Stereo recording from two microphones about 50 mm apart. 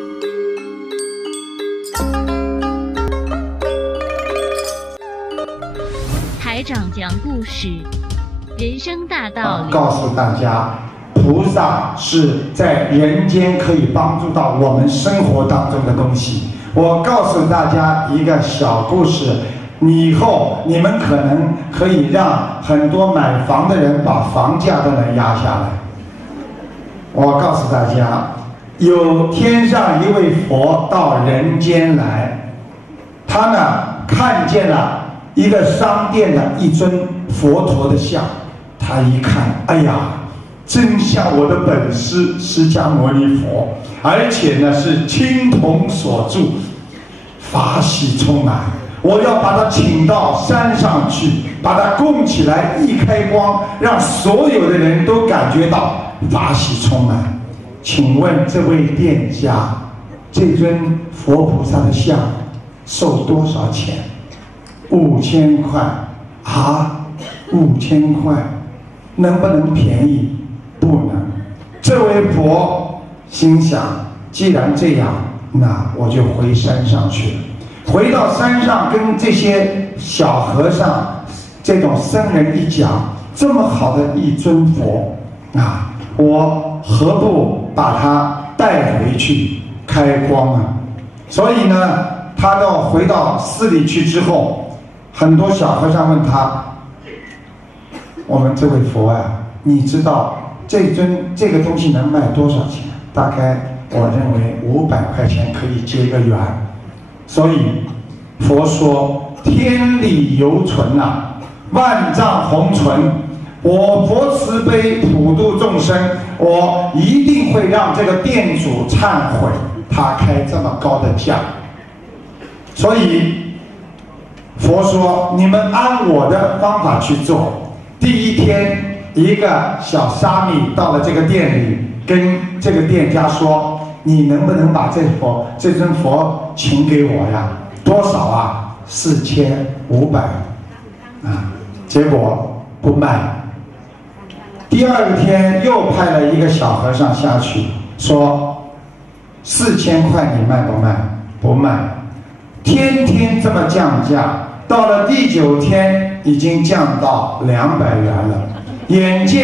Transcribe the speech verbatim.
台长讲故事，人生大道理。告诉大家，菩萨是在人间可以帮助到我们生活当中的东西。我告诉大家一个小故事，你以后你们可能可以让很多买房的人把房价都能压下来。我告诉大家，有天上一位佛到人间来，他呢看见了一个商店的一尊佛陀的像，他一看，哎呀，真像我的本师释迦牟尼佛，而且呢是青铜所铸，法喜充满。我要把他请到山上去，把他供起来，一开光，让所有的人都感觉到法喜充满。请问这位店家，这尊佛菩萨的像收多少钱？五千块啊！五千块，能不能便宜？不能。这位佛心想，既然这样，那我就回山上去了。回到山上，跟这些小和尚、这种僧人一讲，这么好的一尊佛啊，我何不把它带回去开光啊？所以呢，他到回到寺里去之后，很多小和尚问他：“我们这位佛啊，你知道这尊这个东西能卖多少钱？大概我认为五百块钱可以结个缘。”所以佛说：“天理犹存啊，万丈红唇。我佛慈悲普度众生，我一定会让这个店主忏悔，他开这么高的价。”所以佛说，你们按我的方法去做。第一天，一个小沙弥到了这个店里，跟这个店家说：“你能不能把这佛这尊佛请给我呀？多少啊？四千五百啊！”结果不卖。第二天又派了一个小和尚下去，说：“四千块你卖不卖？不卖。”天天这么降价，到了第九天已经降到两百元了。眼见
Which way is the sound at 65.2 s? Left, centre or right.
Centre.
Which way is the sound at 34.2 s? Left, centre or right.
Centre.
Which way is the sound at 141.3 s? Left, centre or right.
Centre.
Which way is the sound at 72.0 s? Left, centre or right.
Centre.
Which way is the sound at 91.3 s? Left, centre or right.
Centre.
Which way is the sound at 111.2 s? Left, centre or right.
Centre.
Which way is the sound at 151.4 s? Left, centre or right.
Centre.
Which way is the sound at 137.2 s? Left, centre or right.
Centre.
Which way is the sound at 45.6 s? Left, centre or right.
Centre.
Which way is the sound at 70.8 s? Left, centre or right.
Centre.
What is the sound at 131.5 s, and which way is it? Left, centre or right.
A man's voice, centre.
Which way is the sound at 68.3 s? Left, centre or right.
Centre.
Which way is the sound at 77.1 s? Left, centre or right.
Centre.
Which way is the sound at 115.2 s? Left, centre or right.
Centre.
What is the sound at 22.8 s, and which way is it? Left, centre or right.
A man's voice, centre.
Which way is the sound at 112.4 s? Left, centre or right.
Centre.